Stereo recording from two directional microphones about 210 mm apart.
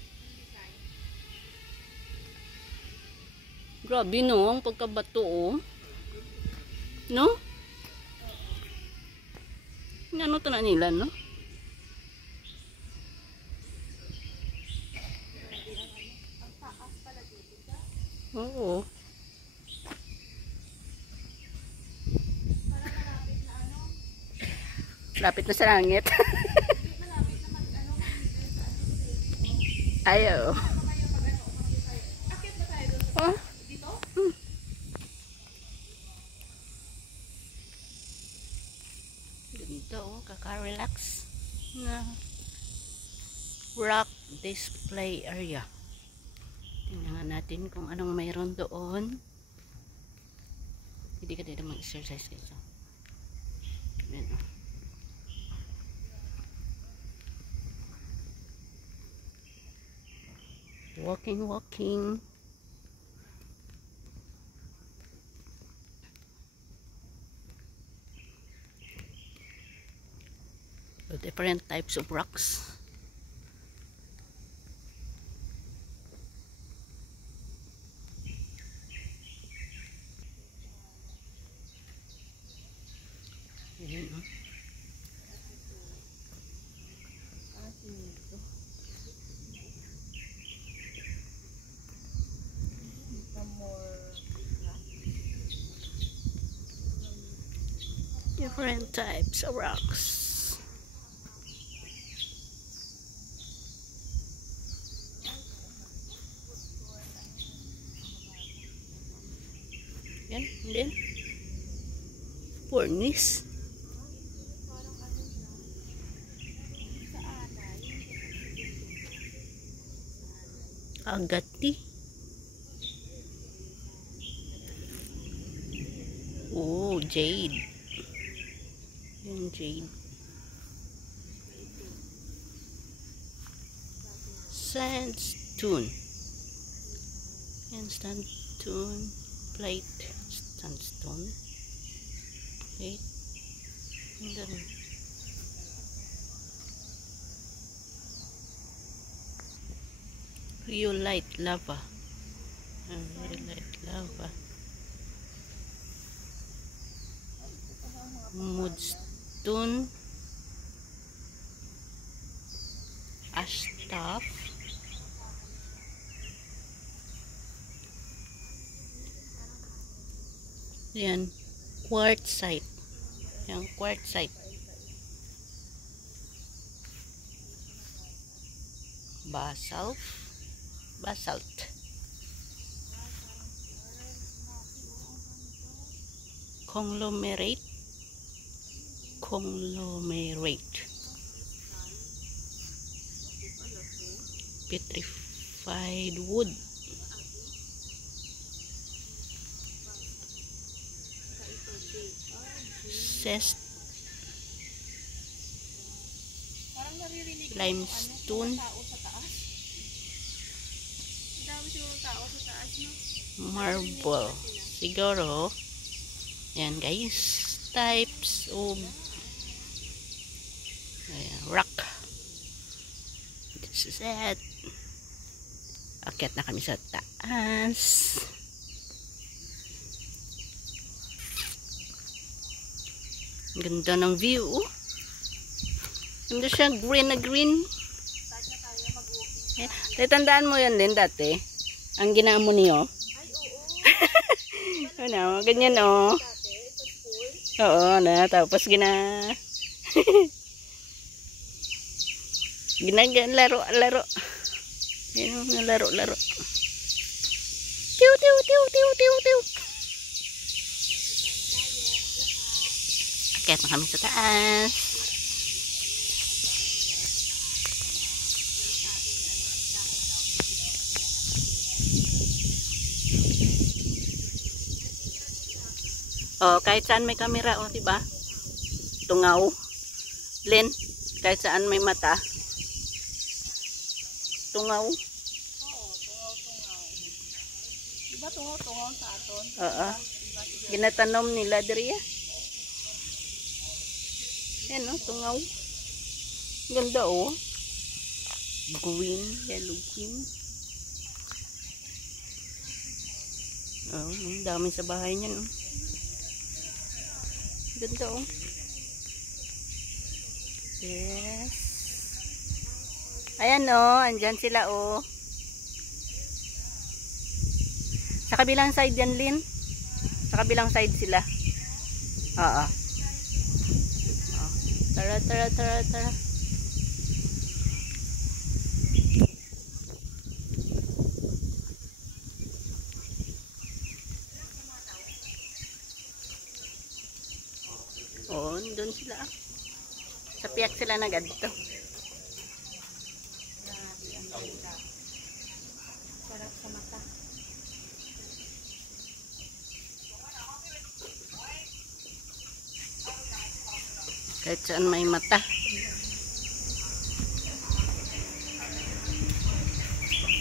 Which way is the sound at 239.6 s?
5° right (ahead or behind).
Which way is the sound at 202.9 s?
5° right (ahead or behind).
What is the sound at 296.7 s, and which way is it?
Speech, 5° left (ahead or behind).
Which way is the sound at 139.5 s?
5° left (ahead or behind).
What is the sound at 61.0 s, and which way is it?
Speech, 15° left (ahead or behind).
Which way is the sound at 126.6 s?
5° right (ahead or behind).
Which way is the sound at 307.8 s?
10° left (ahead or behind).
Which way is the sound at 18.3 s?
15° right (ahead or behind).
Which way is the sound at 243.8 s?
10° right (ahead or behind).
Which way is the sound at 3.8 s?
25° right (ahead or behind).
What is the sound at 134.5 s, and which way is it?
A woman's voice, centre (ahead or behind).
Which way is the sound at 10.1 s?
30° right (ahead or behind).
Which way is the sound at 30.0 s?
15° right (ahead or behind).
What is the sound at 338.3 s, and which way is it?
Speech, 5° left (ahead or behind).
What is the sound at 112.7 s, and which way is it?
Speech, 10° right (ahead or behind).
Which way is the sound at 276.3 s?
Centre (ahead or behind).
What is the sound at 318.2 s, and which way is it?
Speech, 10° left (ahead or behind).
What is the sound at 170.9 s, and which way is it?
Speech, 20° right (ahead or behind).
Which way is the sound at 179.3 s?
Centre (ahead or behind).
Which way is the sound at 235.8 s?
Centre (ahead or behind).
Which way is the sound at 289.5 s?
Centre (ahead or behind).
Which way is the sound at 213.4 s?
Centre (ahead or behind).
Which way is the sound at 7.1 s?
25° right (ahead or behind).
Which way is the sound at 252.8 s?
5° right (ahead or behind).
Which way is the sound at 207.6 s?
Centre (ahead or behind).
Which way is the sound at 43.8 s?
Centre (ahead or behind).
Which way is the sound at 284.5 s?
5° left (ahead or behind).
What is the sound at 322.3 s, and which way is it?
Speech, 10° left (ahead or behind).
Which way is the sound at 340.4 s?
10° left (ahead or behind).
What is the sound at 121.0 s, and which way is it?
A woman's voice, 5° right (ahead or behind).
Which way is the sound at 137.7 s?
5° right (ahead or behind).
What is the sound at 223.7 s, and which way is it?
Speech, 5° left (ahead or behind).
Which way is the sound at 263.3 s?
Centre (ahead or behind).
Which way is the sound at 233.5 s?
Centre (ahead or behind).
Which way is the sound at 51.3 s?
Centre (ahead or behind).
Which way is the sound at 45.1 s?
5° left (ahead or behind).